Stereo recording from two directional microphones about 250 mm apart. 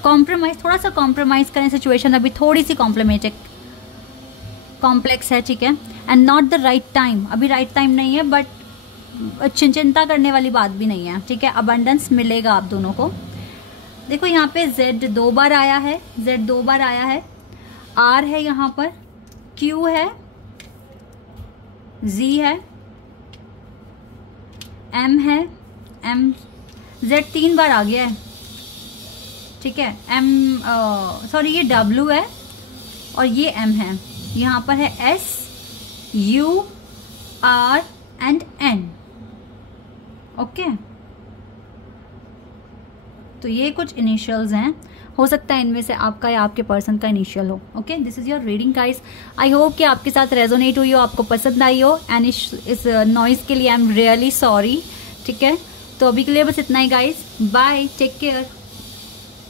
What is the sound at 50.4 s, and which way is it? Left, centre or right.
Speech, left.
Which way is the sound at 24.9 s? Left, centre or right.
Left.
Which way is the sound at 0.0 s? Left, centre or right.
Left.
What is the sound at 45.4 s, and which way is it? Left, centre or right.
A woman's voice, left.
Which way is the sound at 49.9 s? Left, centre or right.
Left.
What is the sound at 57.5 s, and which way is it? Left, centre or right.
A woman's voice, left.